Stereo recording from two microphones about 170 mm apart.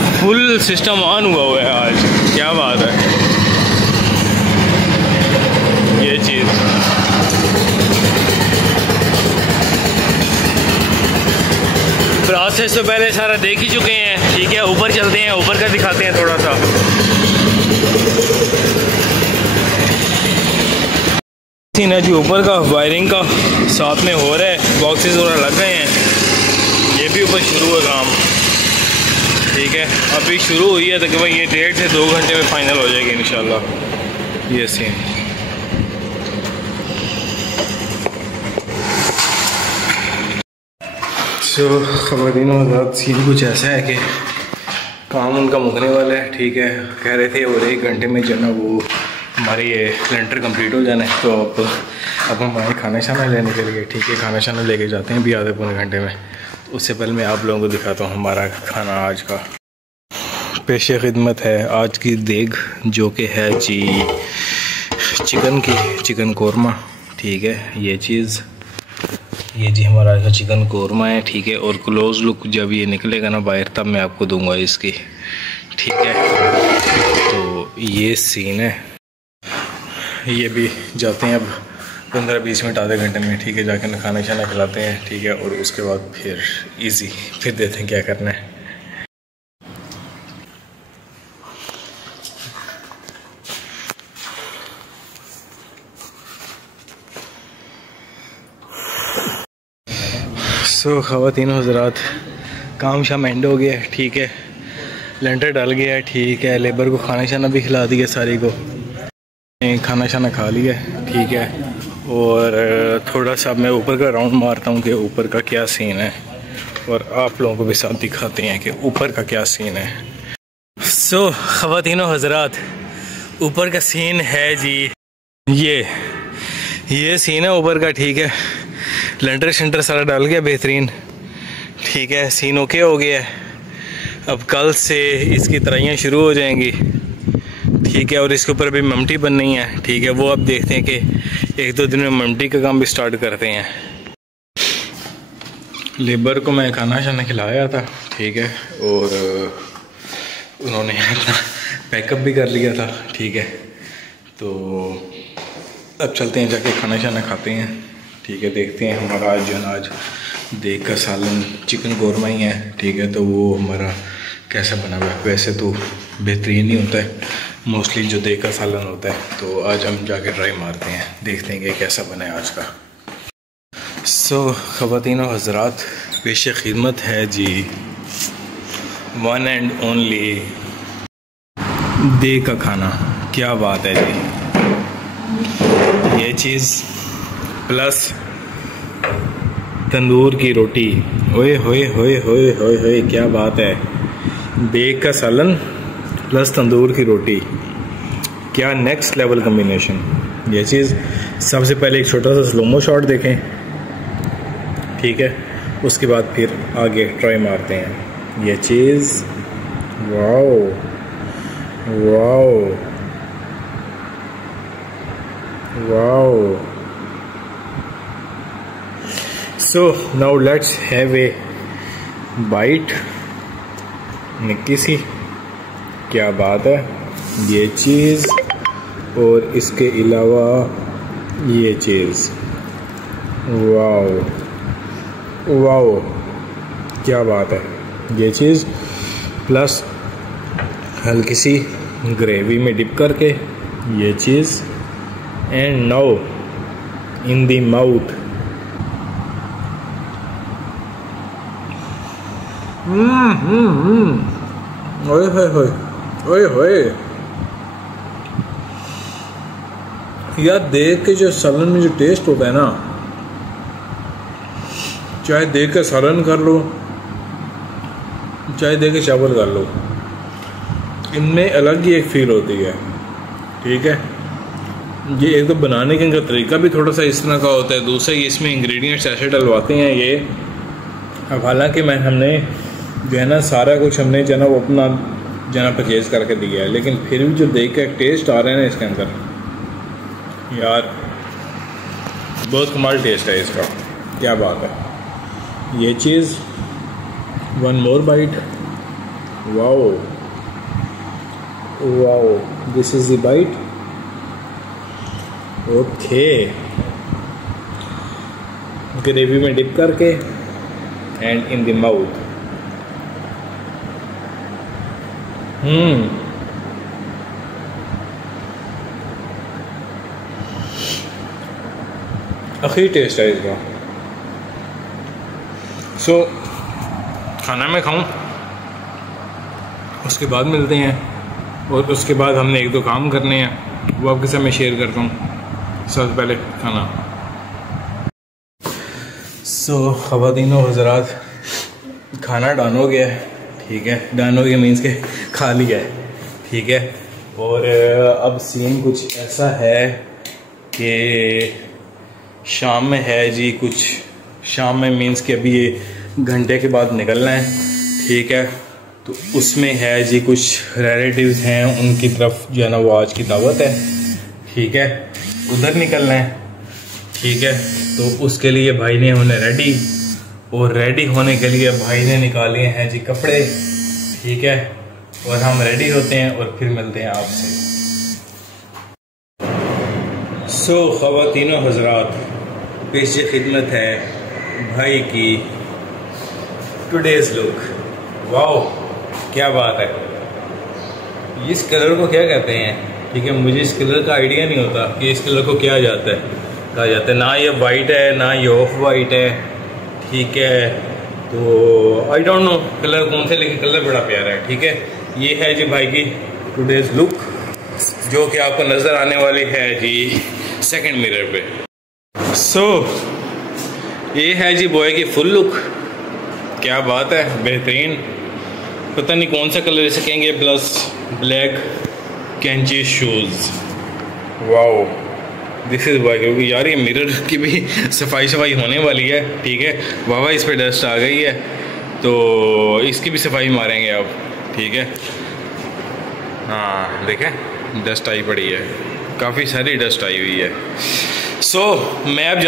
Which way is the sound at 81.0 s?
5° right (ahead or behind).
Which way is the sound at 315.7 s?
5° left (ahead or behind).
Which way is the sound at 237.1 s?
10° right (ahead or behind).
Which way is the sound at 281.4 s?
Centre (ahead or behind).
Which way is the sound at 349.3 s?
15° left (ahead or behind).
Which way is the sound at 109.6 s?
Centre (ahead or behind).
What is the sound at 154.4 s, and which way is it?
Speech, 5° left (ahead or behind).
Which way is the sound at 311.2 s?
Centre (ahead or behind).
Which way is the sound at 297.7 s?
50° left (ahead or behind).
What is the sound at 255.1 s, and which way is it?
Speech, centre (ahead or behind).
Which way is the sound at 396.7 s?
5° left (ahead or behind).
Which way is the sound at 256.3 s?
5° right (ahead or behind).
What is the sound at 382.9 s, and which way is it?
A man's voice, 70° left (ahead or behind).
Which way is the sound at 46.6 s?
Centre (ahead or behind).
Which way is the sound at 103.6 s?
10° right (ahead or behind).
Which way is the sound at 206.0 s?
10° right (ahead or behind).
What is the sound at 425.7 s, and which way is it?
A man's voice, 5° left (ahead or behind).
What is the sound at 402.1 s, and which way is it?
A man's voice, centre (ahead or behind).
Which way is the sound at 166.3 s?
5° left (ahead or behind).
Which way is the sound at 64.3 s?
5° left (ahead or behind).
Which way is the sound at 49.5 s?
10° left (ahead or behind).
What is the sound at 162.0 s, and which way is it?
Speech, 5° left (ahead or behind).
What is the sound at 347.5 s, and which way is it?
Speech, 15° left (ahead or behind).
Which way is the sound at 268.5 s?
Centre (ahead or behind).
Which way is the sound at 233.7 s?
10° right (ahead or behind).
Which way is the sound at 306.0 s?
45° left (ahead or behind).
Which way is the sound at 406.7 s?
25° left (ahead or behind).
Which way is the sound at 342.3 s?
Centre (ahead or behind).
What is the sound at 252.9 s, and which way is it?
Speech, centre (ahead or behind).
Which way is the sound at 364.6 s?
10° left (ahead or behind).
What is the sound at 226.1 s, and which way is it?
Speech, 10° right (ahead or behind).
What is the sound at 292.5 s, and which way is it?
Speech, 10° left (ahead or behind).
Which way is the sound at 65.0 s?
5° left (ahead or behind).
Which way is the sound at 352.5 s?
5° left (ahead or behind).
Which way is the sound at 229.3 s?
15° right (ahead or behind).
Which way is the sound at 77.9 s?
5° right (ahead or behind).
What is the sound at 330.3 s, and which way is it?
A man's voice, 5° right (ahead or behind).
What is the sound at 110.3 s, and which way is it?
Speech, 5° right (ahead or behind).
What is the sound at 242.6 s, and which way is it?
Speech, 15° right (ahead or behind).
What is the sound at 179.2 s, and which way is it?
Speech, 5° right (ahead or behind).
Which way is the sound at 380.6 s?
60° left (ahead or behind).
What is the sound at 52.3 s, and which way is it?
Speech, 10° left (ahead or behind).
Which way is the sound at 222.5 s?
10° right (ahead or behind).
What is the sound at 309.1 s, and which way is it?
Speech, 30° left (ahead or behind).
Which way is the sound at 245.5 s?
10° right (ahead or behind).